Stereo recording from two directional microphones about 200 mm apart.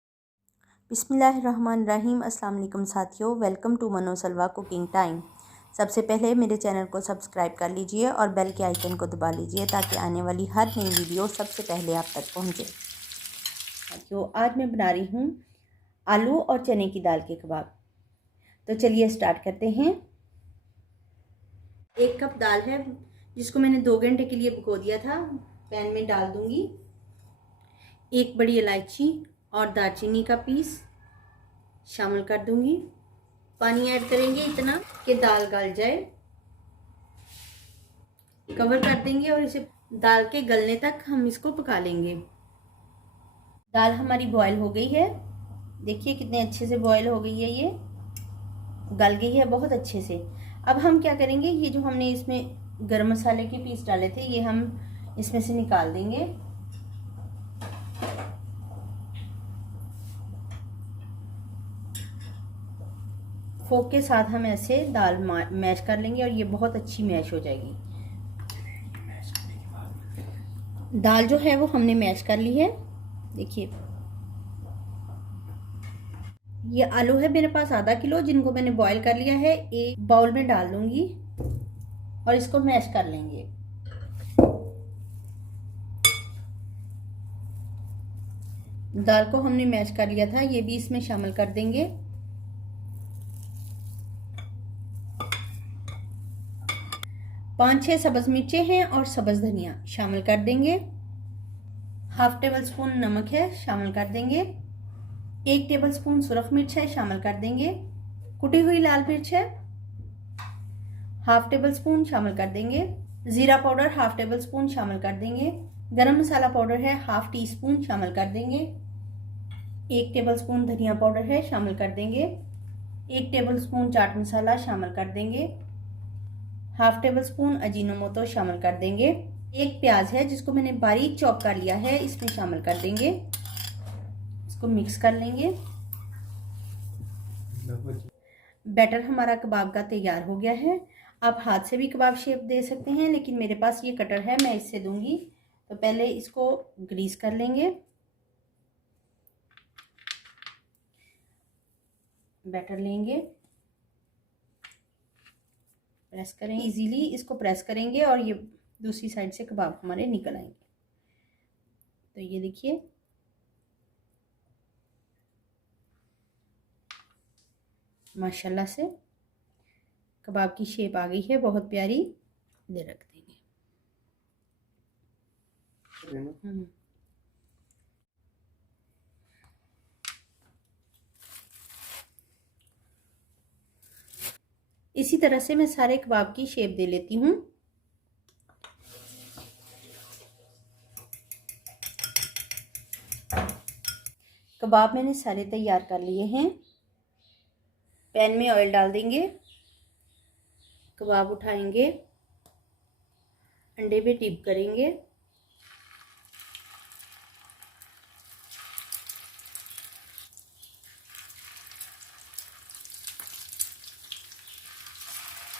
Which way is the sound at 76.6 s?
50° right (ahead or behind).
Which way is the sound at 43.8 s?
55° right (ahead or behind).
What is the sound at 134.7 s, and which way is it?
A woman's voice, 55° right (ahead or behind).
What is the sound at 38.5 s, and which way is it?
A woman's voice, 55° right (ahead or behind).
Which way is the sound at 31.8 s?
60° right (ahead or behind).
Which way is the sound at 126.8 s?
55° right (ahead or behind).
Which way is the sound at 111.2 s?
60° right (ahead or behind).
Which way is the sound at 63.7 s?
55° right (ahead or behind).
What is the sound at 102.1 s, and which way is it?
A woman's voice, 55° right (ahead or behind).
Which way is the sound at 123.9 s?
60° right (ahead or behind).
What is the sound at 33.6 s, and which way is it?
A woman's voice, 60° right (ahead or behind).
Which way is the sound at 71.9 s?
35° right (ahead or behind).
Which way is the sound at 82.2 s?
55° right (ahead or behind).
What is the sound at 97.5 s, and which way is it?
Speech, 40° right (ahead or behind).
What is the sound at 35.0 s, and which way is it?
A woman's voice, 55° right (ahead or behind).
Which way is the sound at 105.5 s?
60° right (ahead or behind).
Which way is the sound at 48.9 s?
60° right (ahead or behind).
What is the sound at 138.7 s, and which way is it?
A woman's voice, 55° right (ahead or behind).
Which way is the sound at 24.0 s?
60° right (ahead or behind).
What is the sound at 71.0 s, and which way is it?
A woman's voice, 35° right (ahead or behind).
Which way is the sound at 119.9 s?
55° right (ahead or behind).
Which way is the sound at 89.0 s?
45° right (ahead or behind).